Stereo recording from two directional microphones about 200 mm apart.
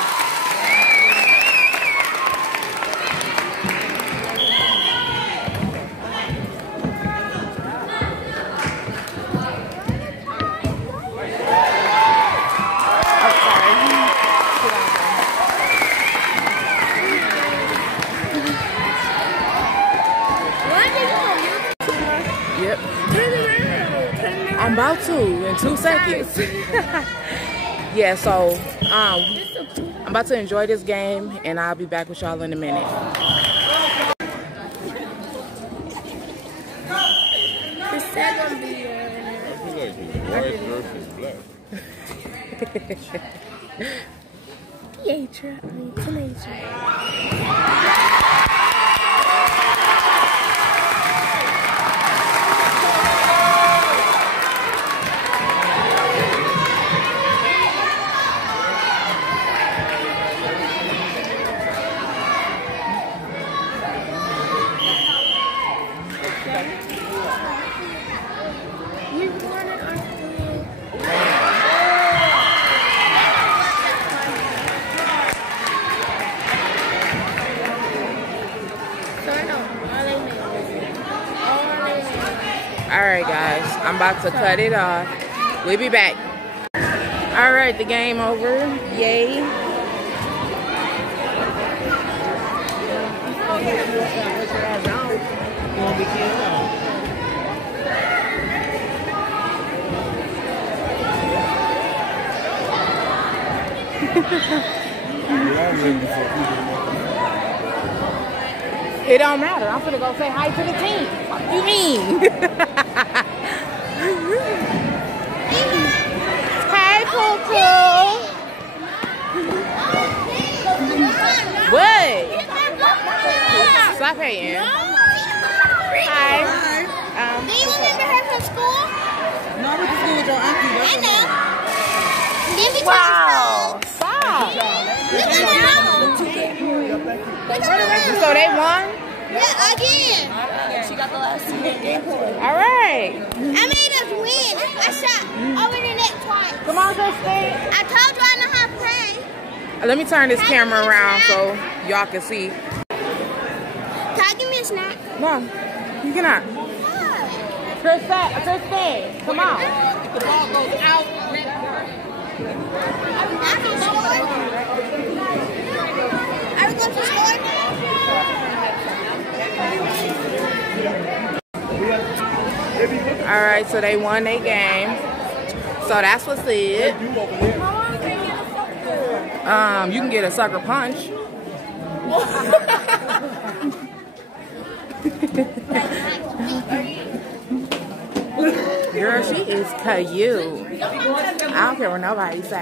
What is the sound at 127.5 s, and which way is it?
Children playing, 25° right (ahead or behind).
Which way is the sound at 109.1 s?
Centre (ahead or behind).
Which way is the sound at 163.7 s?
25° right (ahead or behind).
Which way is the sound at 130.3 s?
45° right (ahead or behind).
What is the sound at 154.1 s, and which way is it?
A woman's voice, 60° right (ahead or behind).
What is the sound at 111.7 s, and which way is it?
Speech, centre (ahead or behind).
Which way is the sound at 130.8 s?
30° right (ahead or behind).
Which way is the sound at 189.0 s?
10° right (ahead or behind).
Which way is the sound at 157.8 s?
10° right (ahead or behind).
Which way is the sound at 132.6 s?
20° right (ahead or behind).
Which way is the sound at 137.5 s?
45° right (ahead or behind).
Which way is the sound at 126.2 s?
5° right (ahead or behind).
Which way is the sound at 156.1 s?
10° right (ahead or behind).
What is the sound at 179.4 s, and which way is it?
A woman's voice, 10° right (ahead or behind).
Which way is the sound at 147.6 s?
50° right (ahead or behind).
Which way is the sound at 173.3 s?
5° right (ahead or behind).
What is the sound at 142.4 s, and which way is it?
Speech, 5° right (ahead or behind).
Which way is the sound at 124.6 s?
35° right (ahead or behind).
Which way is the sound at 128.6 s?
25° right (ahead or behind).